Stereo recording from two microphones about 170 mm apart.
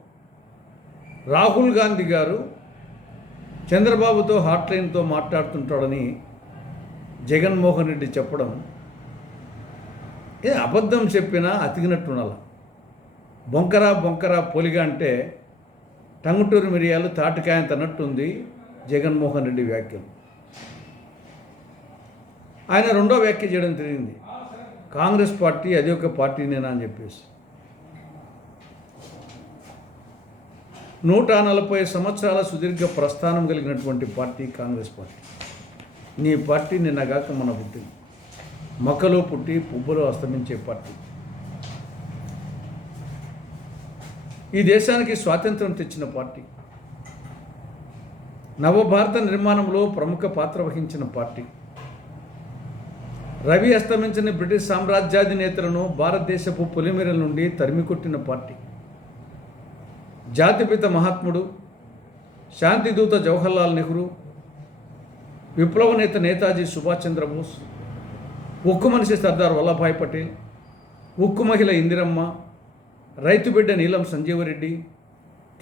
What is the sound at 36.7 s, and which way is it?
A man's voice, 55° left (ahead or behind).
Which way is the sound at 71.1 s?
60° left (ahead or behind).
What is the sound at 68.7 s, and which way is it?
A man's voice, 60° left (ahead or behind).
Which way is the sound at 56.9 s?
50° left (ahead or behind).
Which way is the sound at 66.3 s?
60° left (ahead or behind).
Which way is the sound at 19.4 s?
55° left (ahead or behind).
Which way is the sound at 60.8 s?
60° left (ahead or behind).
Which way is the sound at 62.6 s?
65° left (ahead or behind).